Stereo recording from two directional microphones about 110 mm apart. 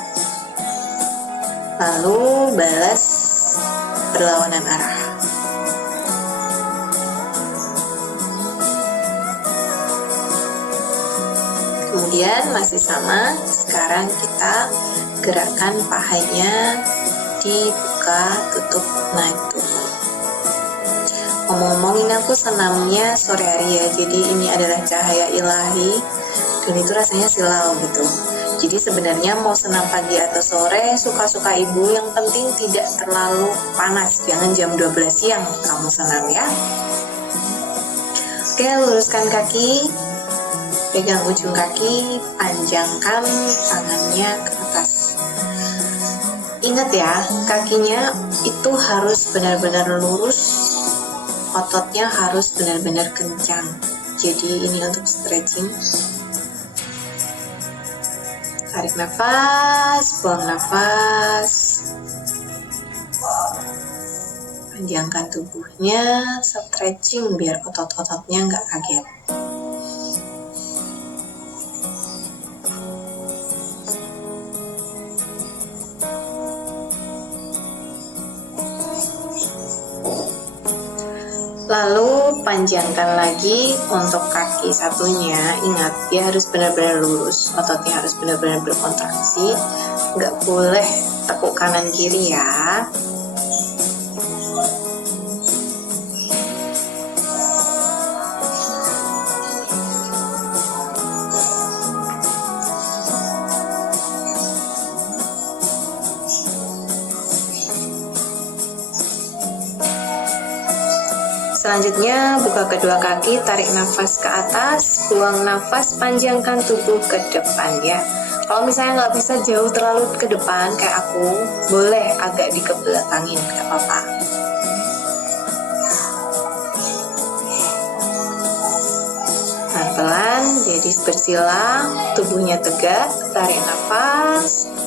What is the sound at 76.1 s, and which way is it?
Music, 20° left (ahead or behind).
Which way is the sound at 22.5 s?
20° left (ahead or behind).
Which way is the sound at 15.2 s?
20° left (ahead or behind).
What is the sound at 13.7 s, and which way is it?
Music, 20° left (ahead or behind).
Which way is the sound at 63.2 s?
20° left (ahead or behind).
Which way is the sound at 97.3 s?
20° left (ahead or behind).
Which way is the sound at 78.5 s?
20° left (ahead or behind).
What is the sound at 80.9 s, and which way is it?
Speech, 20° left (ahead or behind).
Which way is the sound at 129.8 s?
20° left (ahead or behind).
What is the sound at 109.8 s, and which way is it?
Music, 20° left (ahead or behind).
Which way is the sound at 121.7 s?
20° left (ahead or behind).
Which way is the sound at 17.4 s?
15° left (ahead or behind).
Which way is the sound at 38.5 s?
20° left (ahead or behind).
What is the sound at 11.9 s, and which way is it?
Speech, 20° left (ahead or behind).